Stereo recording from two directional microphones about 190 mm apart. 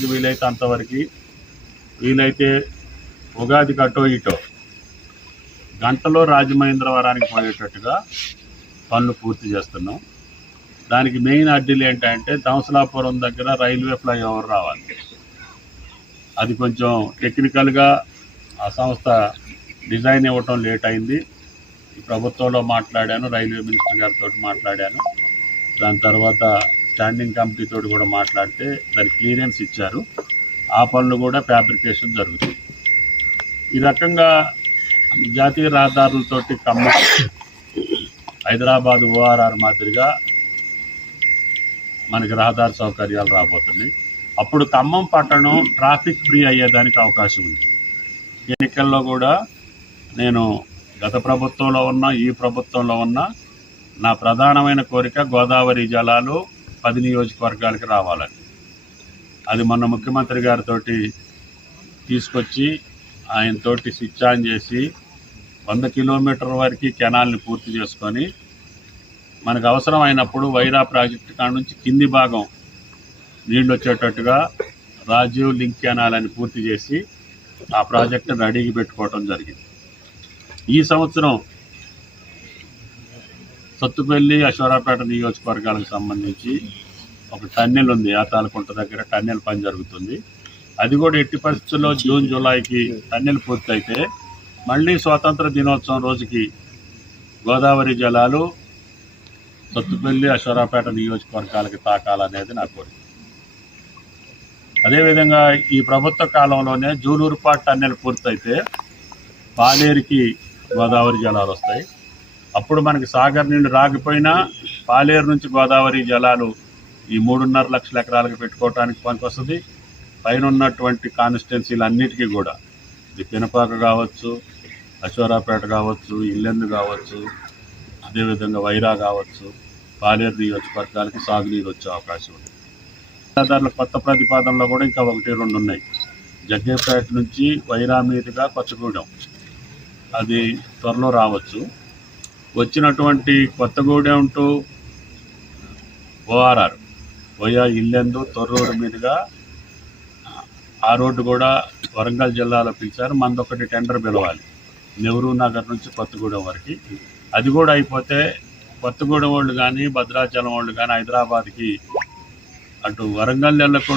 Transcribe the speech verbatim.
వీలైతే అంతవరకు, వీలైతే ఉగాది కట్టో ఇటో గంటలో రాజమహేంద్రవరానికి పోయేటట్టుగా పనులు పూర్తి చేస్తున్నాం. దానికి మెయిన్ అడ్డీలు ఏంటంటే దంసలాపురం దగ్గర రైల్వే ఫ్లైఓవర్ రావాలి. అది కొంచెం టెక్నికల్గా ఆ సంస్థ డిజైన్ ఇవ్వటం లేట్ అయింది. ఈ ప్రభుత్వంలో మాట్లాడాను, రైల్వే మినిస్టర్ గారితో మాట్లాడాను. దాని తర్వాత స్టాండింగ్ కమిటీతో కూడా మాట్లాడితే దానికి క్లియరెన్స్ ఇచ్చారు. ఆ పనులు కూడా ఫ్యాబ్రికేషన్ జరుగుతుంది. ఈ రకంగా జాతీయ రహదారులతోటి ఖమ్మం, హైదరాబాద్ ఓఆర్ఆర్ మాదిరిగా మనకి రహదారి సౌకర్యాలు రాబోతున్నాయి. అప్పుడు ఖమ్మం పట్టణం ట్రాఫిక్ ఫ్రీ అయ్యేదానికి అవకాశం ఉంది. ఎన్నికల్లో కూడా నేను గత ప్రభుత్వంలో ఉన్న ఈ ప్రభుత్వంలో ఉన్న నా ప్రధానమైన కోరిక గోదావరి జలాలు పది నియోజకవర్గాలకి రావాలని. అది మొన్న ముఖ్యమంత్రి గారితో తీసుకొచ్చి ఆయనతోటి స్విచ్ ఆన్ చేసి వంద కిలోమీటర్ల వరకు కెనాల్ని పూర్తి చేసుకొని మనకు అవసరం అయినప్పుడు వైరా ప్రాజెక్టు కాడ నుంచి కింది భాగం నీళ్ళు వచ్చేటట్టుగా రాజీవ్ లింక్ కెనాల్ అని పూర్తి చేసి ఆ ప్రాజెక్టును రెడీకి పెట్టుకోవటం జరిగింది. ఈ సంవత్సరం సత్తుపల్లి, అశ్వరాపేట నియోజకవర్గాలకు సంబంధించి ఒక టన్నెల్ ఉంది. యాతాలకుంట దగ్గర టన్నెల్ పని జరుగుతుంది. అది కూడా ఎట్టి పరిస్థితుల్లో జూన్ జూలైకి టన్నెల్ పూర్తయితే మళ్ళీ స్వాతంత్ర దినోత్సవం రోజుకి గోదావరి జలాలు సత్తుపల్లి, అశ్వరాపేట నియోజకవర్గాలకి తాకాలనేది నా కోరిక. అదేవిధంగా ఈ ప్రభుత్వ కాలంలోనే జూలూరుపాటు టన్నెల్ పూర్తయితే పాలేరుకి గోదావరి జలాలు వస్తాయి. అప్పుడు మనకి సాగర్ నీళ్ళు రాకపోయినా పాలేరు నుంచి గోదావరి జలాలు ఈ మూడున్నర లక్షల ఎకరాలకు పెట్టుకోవడానికి పనికి వస్తుంది. పైన ఉన్నటువంటి కాన్స్టిట్యున్సీలు అన్నిటికీ కూడా, ఇది పినపాక కావచ్చు, అశ్వరాపేట కావచ్చు, ఇల్లెందు కావచ్చు, అదేవిధంగా వైరా కావచ్చు, పాలేరు నియోజకవర్గాలకి సాగునీరు వచ్చే అవకాశం ఉంది. రహదారుల కొత్త ప్రతిపాదనలో కూడా ఇంకా ఒకటి రెండు ఉన్నాయి. జగ్గేపేట నుంచి వైరా మీదుగా కొత్తగూడెం, అది త్వరలో రావచ్చు. వచ్చినటువంటి కొత్తగూడెం టు ఓఆర్ఆర్ పోయా ఇల్లెందు తొర్రూరు మీదుగా ఆ రోడ్డు కూడా వరంగల్ జిల్లాలో పిలిచారు. మందొకటి టెండర్ పిలవాలి నెహ్రూ నగర్ నుంచి కొత్తగూడెం వరకు. అది కూడా అయిపోతే కొత్తగూడెం వాళ్ళు కానీ భద్రాచలం వాళ్ళు కానీ హైదరాబాద్కి అటు వరంగల్ వెళ్ళకుండా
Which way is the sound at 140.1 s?
Centre (ahead or behind).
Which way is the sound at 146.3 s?
Centre (ahead or behind).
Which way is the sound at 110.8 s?
Centre (ahead or behind).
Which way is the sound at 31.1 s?
5° left (ahead or behind).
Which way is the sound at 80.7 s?
5° left (ahead or behind).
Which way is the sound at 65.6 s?
Centre (ahead or behind).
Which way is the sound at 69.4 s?
5° left (ahead or behind).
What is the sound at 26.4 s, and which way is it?
A man's voice, 10° left (ahead or behind).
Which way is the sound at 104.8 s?
5° left (ahead or behind).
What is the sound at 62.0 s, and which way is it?
Speech, centre (ahead or behind).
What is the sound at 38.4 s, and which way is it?
A man's voice, 5° left (ahead or behind).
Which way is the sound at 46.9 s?
20° left (ahead or behind).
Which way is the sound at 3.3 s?
5° left (ahead or behind).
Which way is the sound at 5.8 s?
Centre (ahead or behind).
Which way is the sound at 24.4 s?
20° left (ahead or behind).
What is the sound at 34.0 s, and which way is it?
Speech, 5° left (ahead or behind).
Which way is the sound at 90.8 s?
Centre (ahead or behind).